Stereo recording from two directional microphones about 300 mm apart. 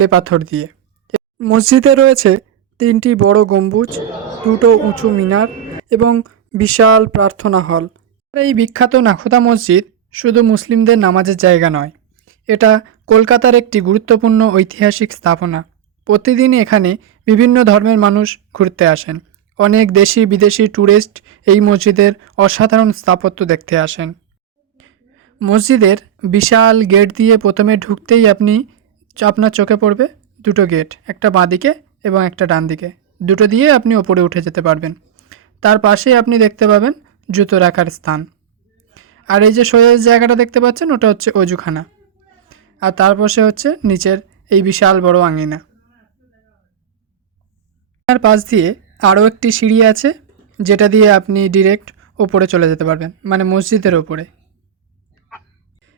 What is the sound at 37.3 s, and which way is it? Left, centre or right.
Speech, right.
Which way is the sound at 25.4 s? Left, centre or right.
Right.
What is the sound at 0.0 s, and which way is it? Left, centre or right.
Speech, right.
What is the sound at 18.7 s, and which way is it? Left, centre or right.
Speech, right.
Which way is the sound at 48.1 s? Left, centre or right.
Right.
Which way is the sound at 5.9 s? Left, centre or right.
Right.